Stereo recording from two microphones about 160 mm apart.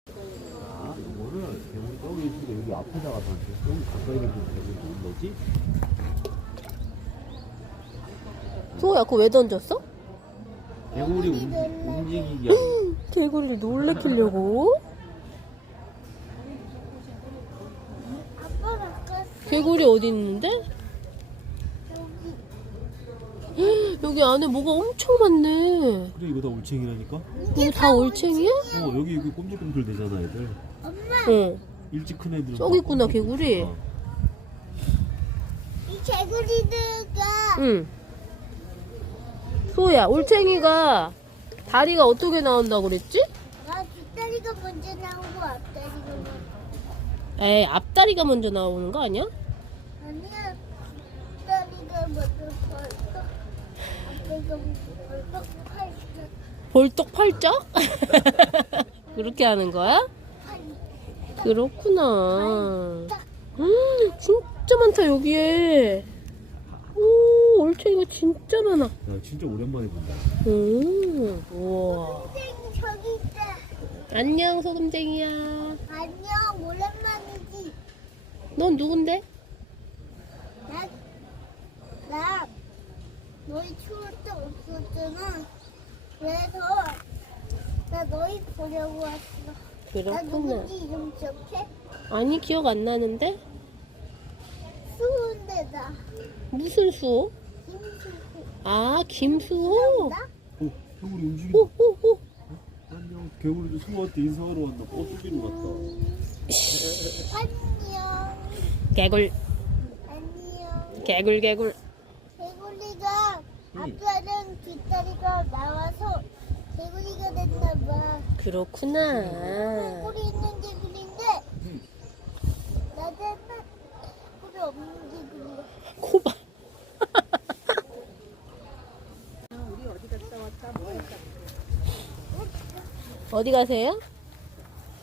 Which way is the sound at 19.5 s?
30° right (ahead or behind).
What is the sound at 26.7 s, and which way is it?
Speech, 50° right (ahead or behind).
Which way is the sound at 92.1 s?
30° right (ahead or behind).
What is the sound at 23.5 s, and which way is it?
Speech, 30° right (ahead or behind).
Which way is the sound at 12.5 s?
25° right (ahead or behind).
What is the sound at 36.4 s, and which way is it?
A child's voice, 50° right (ahead or behind).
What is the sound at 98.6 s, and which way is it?
Speech, 45° right (ahead or behind).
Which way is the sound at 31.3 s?
45° right (ahead or behind).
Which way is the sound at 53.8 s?
45° right (ahead or behind).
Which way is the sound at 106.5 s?
35° right (ahead or behind).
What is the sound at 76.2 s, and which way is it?
A child's voice, 20° right (ahead or behind).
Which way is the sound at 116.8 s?
20° right (ahead or behind).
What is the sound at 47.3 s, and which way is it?
A woman's voice, 35° right (ahead or behind).